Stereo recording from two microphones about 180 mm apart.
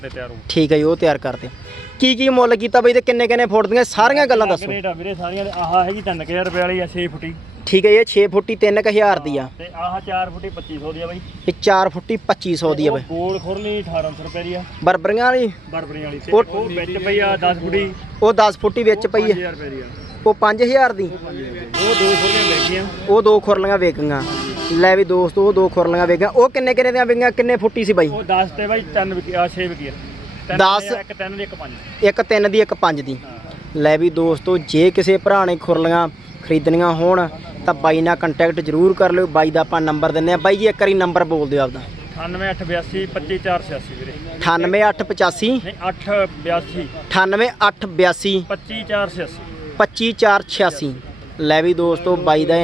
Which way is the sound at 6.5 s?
15° right (ahead or behind).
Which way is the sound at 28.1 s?
50° right (ahead or behind).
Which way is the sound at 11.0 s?
5° right (ahead or behind).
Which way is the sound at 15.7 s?
60° right (ahead or behind).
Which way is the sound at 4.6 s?
35° right (ahead or behind).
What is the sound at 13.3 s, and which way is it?
Speech, 50° right (ahead or behind).